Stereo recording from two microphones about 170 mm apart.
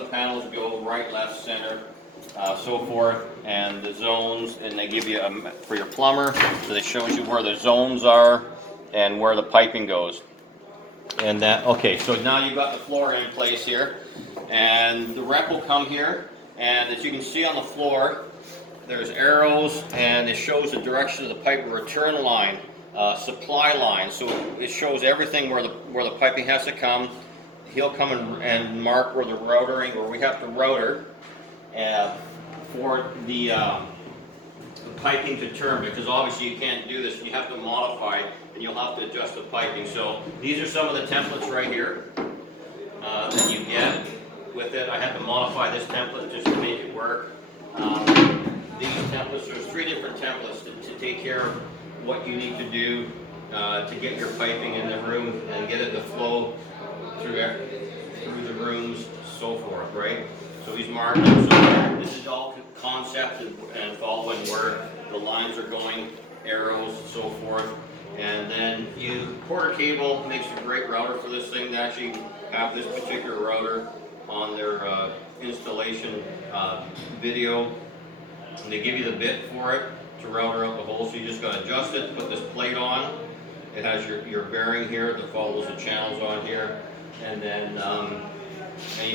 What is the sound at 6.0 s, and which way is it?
Speech, 5° left (ahead or behind).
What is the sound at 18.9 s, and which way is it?
Speech, 60° right (ahead or behind).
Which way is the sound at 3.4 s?
10° right (ahead or behind).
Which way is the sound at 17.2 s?
35° right (ahead or behind).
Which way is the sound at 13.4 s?
25° right (ahead or behind).